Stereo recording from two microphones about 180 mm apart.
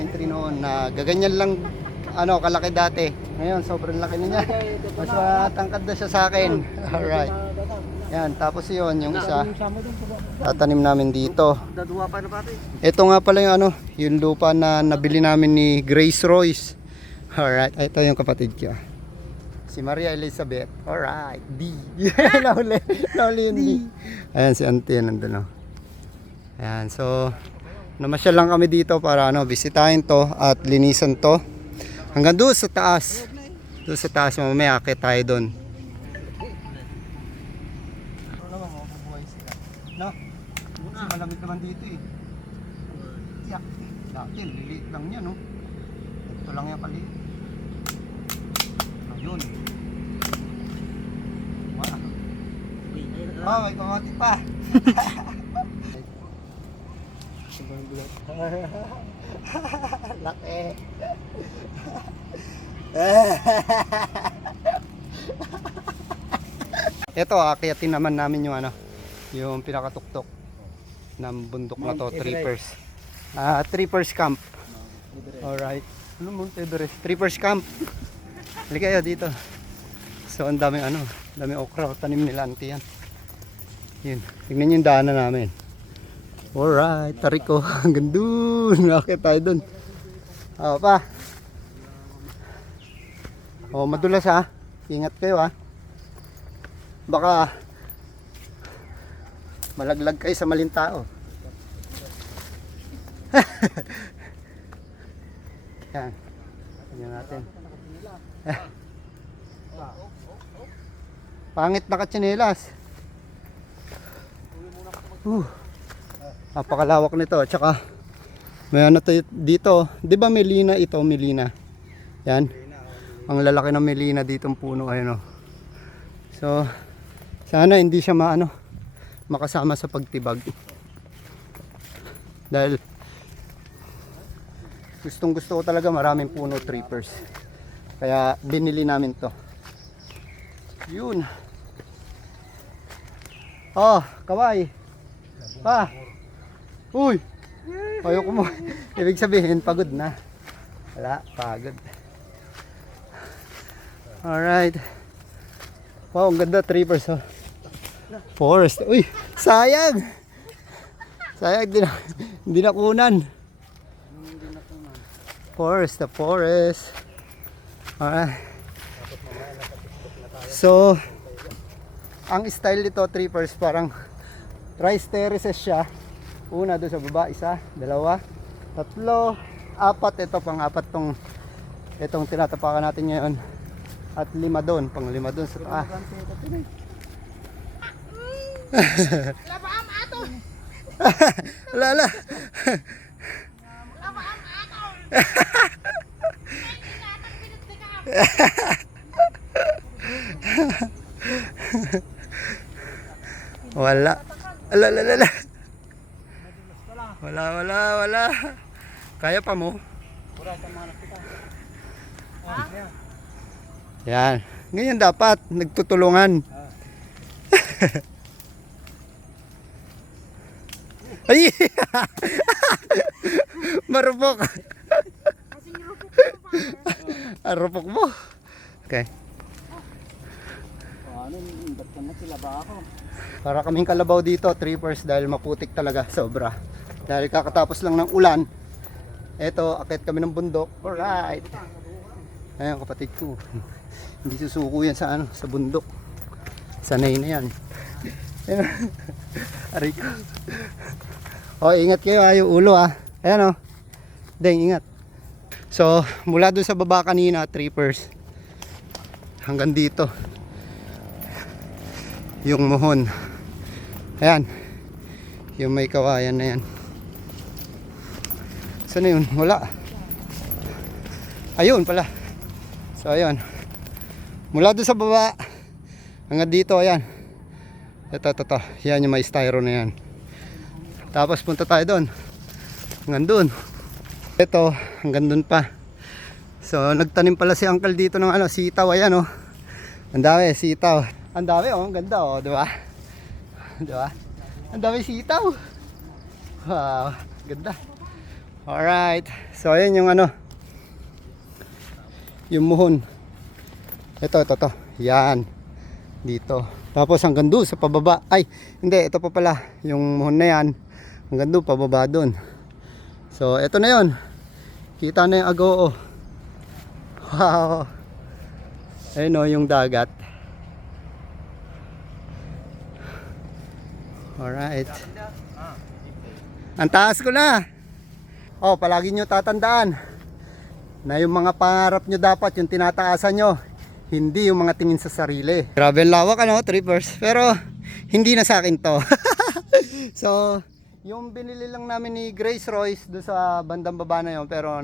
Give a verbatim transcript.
Entry noon na gaganyan lang ano kalaki dati. Ngayon sobrang laki na niya. Mas matangkad na siya sa akin. Alright. Yan, tapos yun yung isa. Tatanim namin dito. Ito nga pala yung ano, yung lupa na nabili namin ni Grace Royce. Alright, ito yung kapatid ko. Si Maria Elizabeth. Alright, D. Nauli, nauli yung D. Ayan si Auntie nandun. Ayan, so namasyal lang kami dito para ano, bisitahin to at linisan to. Hanggang doon sa taas. Doon sa taas, mamaya akit tayo doon. Ano naman, mabubuhay sila. No? Malamig naman dito eh. Yak. Dati, liliit lang yan, no? Ito lang yung kaliit. Ayun. Wow. Oh, may kamati pa. Laki. Ito, akyatin naman namin yung ano, yung pinakatuktok ng bundok na to, Trippers. Ah, uh, Trippers Camp. Alright. Ano Mount Everest? Trippers Camp. Halika kayo dito. So, ang daming ano, daming okra, tanim nila Auntie yan. Yun, tignan yung daanan namin. Alright, tarik ko. Hanggang doon. Okay tayo doon. O pa. O, madulas ha. Ingat kayo ha. Baka malaglag kayo sa maling tao. Yan. Tingnan natin. Pangit na katsinelas. Uh. Napakalawak nito. Tsaka may ano to dito. Di ba Melina ito? Melina. Yan. Ang lalaki ng Melina ditong puno. Ayun o. So sana hindi siya maano makasama sa pagtibag. Dahil gustong gusto ko talaga maraming puno Trippers. Kaya binili namin to. Yun. Oh, kaway. Pa. Uy. Ayoko mo. Ibig sabihin pagod na. Wala, pagod. Alright. Wow, ang ganda Trippers oh. Forest. Uy, sayang. Sayang din. Hindi nakunan. Forest, the forest. Alright. So, ang style nito Trippers parang Rice terraces siya. Una doon sa baba, isa, dalawa, tatlo, apat. Ito pang apat tong itong tinatapakan natin ngayon. At lima doon, pang lima doon sa taas. Lala. Wala. Ala la la. Wala wala wala. Kaya pa mo? Yan. Ganyan dapat nagtutulungan. Ay. Marupok. Arupok mo. Okay. Ano, ba't naman sila ba ako? Para kaming kalabaw dito, trippers, dahil maputik talaga, sobra. Dahil kakatapos lang ng ulan. Eto, akit kami ng bundok. Alright. Ayan, kapatid ko. Hindi susuko yan sa ano, sa bundok. Sanay na yan. Aray ko. O, ingat kayo ha, yung ulo ha. Ayan o. Deng, ingat. So, mula doon sa baba kanina, trippers, hanggang dito yung muhon. Ayan, yung may kawayan na yan. Saan na yun? Wala. Ayun pala. So ayun, mula doon sa baba hanggang dito, ayan. Ito, ito, ito. Yan yung may styro na yan. Tapos punta tayo doon hanggang doon. Ito, hanggang doon pa. So nagtanim pala si uncle dito ng ano, sitaw. Ayan o, oh. Ang dami, sitaw. Ang dami oh, ang ganda oh, di ba? Di ba? Ang dami sitaw. Wow, ganda. Alright. So ayan yung ano, yung muhon. Ito, ito, ito. Yan. Dito. Tapos hanggang doon sa pababa. Ay, hindi, ito pa pala. Yung muhon na yan. Hanggang doon, pababa doon. So, ito na yun. Kita na yung agoo. Wow. Ayun o, yung dagat. Alright. Ang taas ko na. Oh, palagi nyo tatandaan na yung mga pangarap nyo dapat, yung tinataasan nyo, hindi yung mga tingin sa sarili. Grabe lawak ano, trippers. Pero hindi na sa akin to. So, yung binili lang namin ni Grace Royce doon sa bandang baba na yun, pero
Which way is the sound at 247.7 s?
15° right (ahead or behind).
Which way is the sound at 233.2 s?
10° left (ahead or behind).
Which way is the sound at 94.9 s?
10° left (ahead or behind).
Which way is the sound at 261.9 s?
15° left (ahead or behind).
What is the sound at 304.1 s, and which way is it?
Speech, 25° left (ahead or behind).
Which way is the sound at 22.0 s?
10° left (ahead or behind).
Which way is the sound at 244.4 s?
25° left (ahead or behind).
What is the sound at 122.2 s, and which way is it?
A man's voice, 25° left (ahead or behind).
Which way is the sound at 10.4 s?
15° right (ahead or behind).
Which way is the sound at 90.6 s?
10° left (ahead or behind).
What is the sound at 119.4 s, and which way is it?
A man's voice, 35° left (ahead or behind).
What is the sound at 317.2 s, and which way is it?
Speech, 25° left (ahead or behind).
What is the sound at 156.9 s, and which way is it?
Speech, 20° left (ahead or behind).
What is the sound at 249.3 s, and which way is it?
Speech, 5° right (ahead or behind).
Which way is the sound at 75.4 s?
Centre (ahead or behind).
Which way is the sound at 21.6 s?
10° right (ahead or behind).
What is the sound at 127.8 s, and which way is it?
Speech, 15° left (ahead or behind).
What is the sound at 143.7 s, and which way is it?
Speech, centre (ahead or behind).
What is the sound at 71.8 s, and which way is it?
Speech, 35° right (ahead or behind).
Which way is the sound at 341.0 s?
10° left (ahead or behind).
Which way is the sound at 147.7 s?
15° left (ahead or behind).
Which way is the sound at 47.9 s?
30° left (ahead or behind).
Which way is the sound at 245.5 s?
10° left (ahead or behind).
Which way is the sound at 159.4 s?
20° left (ahead or behind).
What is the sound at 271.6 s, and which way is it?
Speech, 10° left (ahead or behind).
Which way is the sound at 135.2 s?
20° left (ahead or behind).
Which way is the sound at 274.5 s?
5° left (ahead or behind).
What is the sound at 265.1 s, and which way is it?
Speech, 10° left (ahead or behind).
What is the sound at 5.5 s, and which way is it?
Speech, 5° right (ahead or behind).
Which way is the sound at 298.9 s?
Centre (ahead or behind).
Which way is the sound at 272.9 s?
10° left (ahead or behind).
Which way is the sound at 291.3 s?
10° right (ahead or behind).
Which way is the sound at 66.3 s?
50° left (ahead or behind).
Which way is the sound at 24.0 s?
50° left (ahead or behind).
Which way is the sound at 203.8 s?
10° left (ahead or behind).